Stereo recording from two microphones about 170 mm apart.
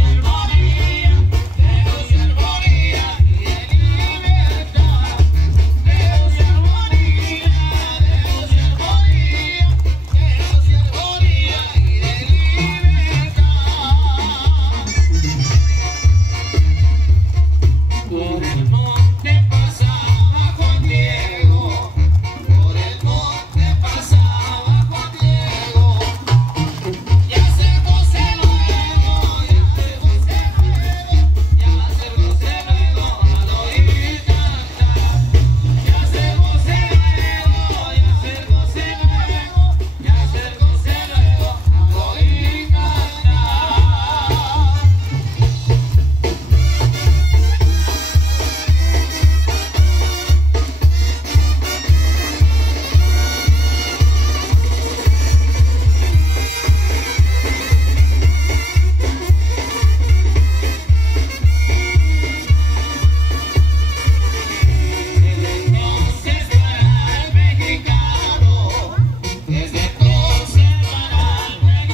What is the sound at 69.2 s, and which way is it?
Music, 80° left.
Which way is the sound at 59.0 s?
90° left.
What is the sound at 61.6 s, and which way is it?
Music, 90° left.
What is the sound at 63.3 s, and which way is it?
Music, 90° left.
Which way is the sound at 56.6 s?
90° left.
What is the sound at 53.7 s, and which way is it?
Music, 75° left (ahead or behind).